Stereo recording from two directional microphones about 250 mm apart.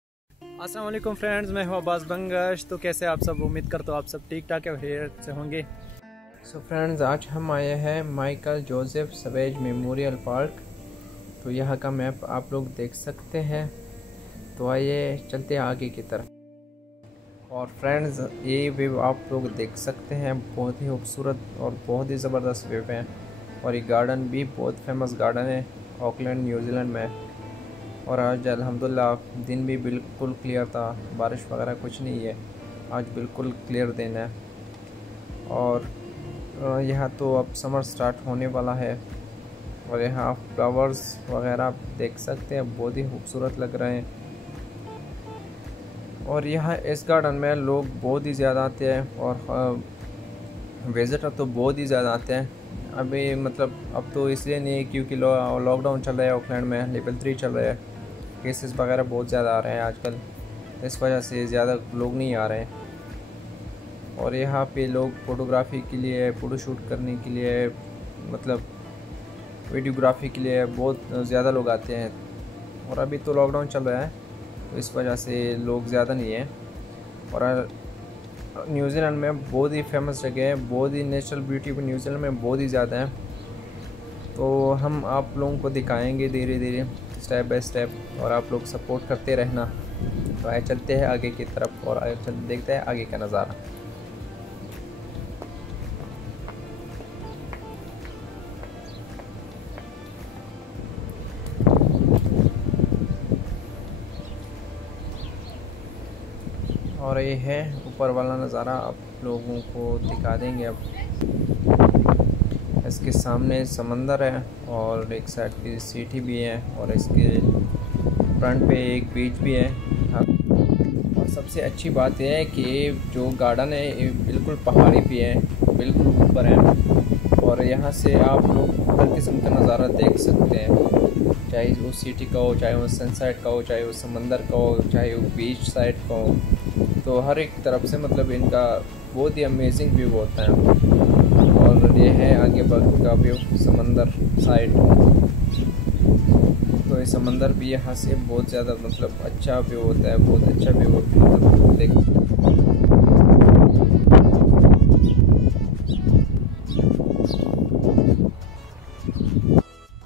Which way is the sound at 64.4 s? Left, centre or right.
Centre.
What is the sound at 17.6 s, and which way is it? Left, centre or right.
Speech, centre.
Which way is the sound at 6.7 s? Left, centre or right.
Centre.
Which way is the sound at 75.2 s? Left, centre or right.
Centre.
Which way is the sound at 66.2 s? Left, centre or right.
Centre.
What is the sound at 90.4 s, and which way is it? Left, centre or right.
Speech, centre.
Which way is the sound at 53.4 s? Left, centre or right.
Centre.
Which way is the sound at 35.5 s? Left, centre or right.
Centre.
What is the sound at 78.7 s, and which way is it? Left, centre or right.
Speech, centre.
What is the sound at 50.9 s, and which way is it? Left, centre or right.
Speech, centre.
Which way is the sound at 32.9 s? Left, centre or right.
Centre.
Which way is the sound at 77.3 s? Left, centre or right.
Centre.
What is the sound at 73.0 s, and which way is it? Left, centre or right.
Speech, centre.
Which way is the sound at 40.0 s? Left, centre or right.
Centre.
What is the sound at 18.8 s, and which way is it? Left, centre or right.
Speech, centre.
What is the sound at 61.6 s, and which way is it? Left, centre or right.
Speech, centre.